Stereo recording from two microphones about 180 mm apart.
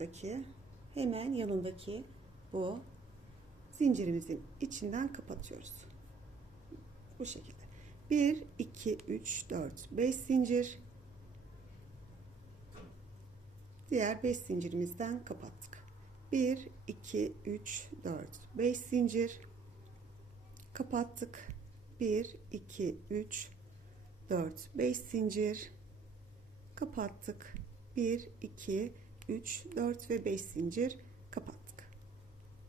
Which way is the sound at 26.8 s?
45° right (ahead or behind).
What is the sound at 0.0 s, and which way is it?
A woman's voice, 40° right (ahead or behind).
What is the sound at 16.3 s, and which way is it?
Speech, 45° right (ahead or behind).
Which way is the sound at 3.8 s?
40° right (ahead or behind).